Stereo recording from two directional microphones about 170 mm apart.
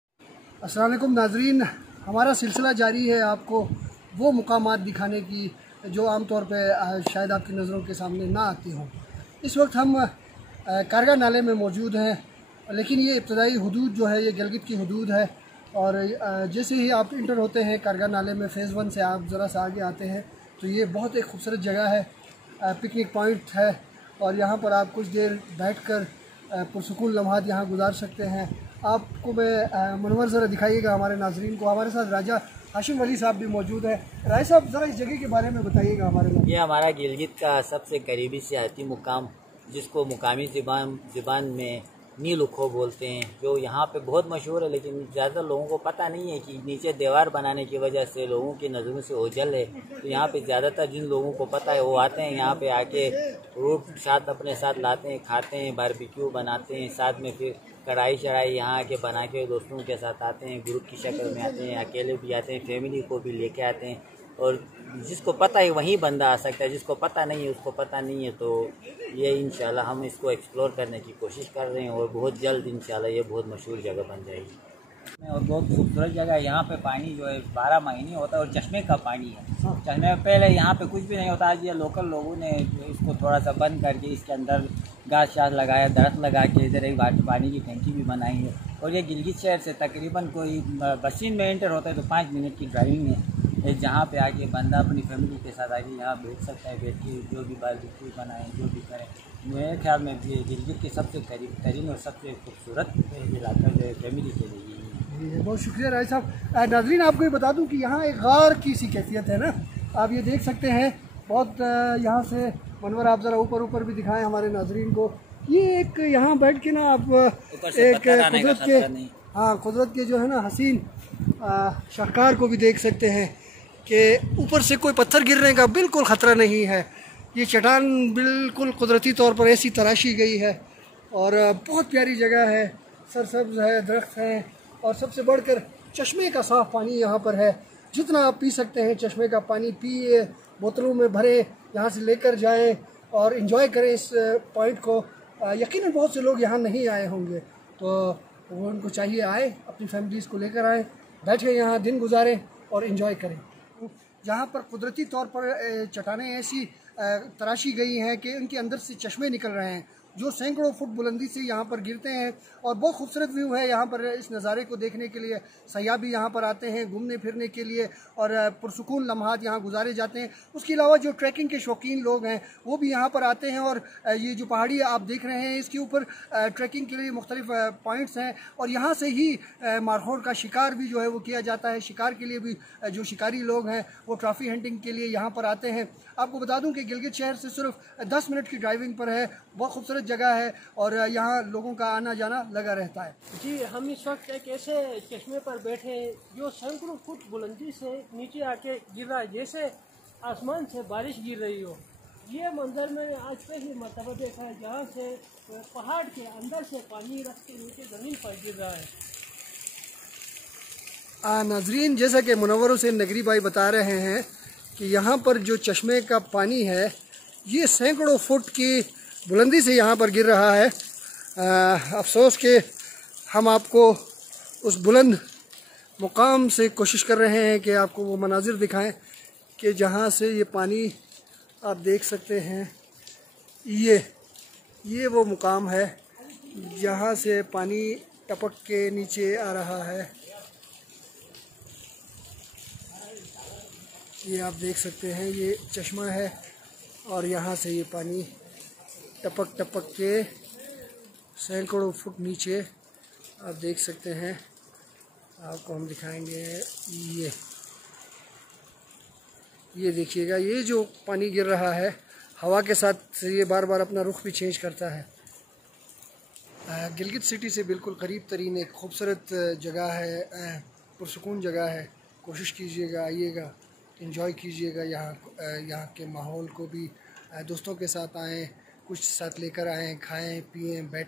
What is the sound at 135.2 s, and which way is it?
Speech, 45° right (ahead or behind).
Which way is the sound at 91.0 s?
35° right (ahead or behind).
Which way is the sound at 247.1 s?
5° left (ahead or behind).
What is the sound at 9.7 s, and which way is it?
A man's voice, 30° right (ahead or behind).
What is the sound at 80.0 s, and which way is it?
Speech, 40° right (ahead or behind).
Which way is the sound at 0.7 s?
20° right (ahead or behind).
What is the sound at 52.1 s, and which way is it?
Speech, 40° right (ahead or behind).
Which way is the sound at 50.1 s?
40° right (ahead or behind).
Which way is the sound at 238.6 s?
5° left (ahead or behind).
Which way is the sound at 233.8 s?
5° left (ahead or behind).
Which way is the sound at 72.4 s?
40° right (ahead or behind).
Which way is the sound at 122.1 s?
50° right (ahead or behind).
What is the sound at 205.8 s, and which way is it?
Speech, 30° left (ahead or behind).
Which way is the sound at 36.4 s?
45° right (ahead or behind).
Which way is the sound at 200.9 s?
30° left (ahead or behind).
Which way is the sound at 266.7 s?
5° right (ahead or behind).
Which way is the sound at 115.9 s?
45° left (ahead or behind).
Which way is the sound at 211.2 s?
15° left (ahead or behind).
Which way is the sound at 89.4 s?
30° right (ahead or behind).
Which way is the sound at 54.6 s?
40° right (ahead or behind).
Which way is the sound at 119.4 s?
25° left (ahead or behind).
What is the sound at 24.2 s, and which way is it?
Speech, 30° right (ahead or behind).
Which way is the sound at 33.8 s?
10° right (ahead or behind).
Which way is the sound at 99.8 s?
25° right (ahead or behind).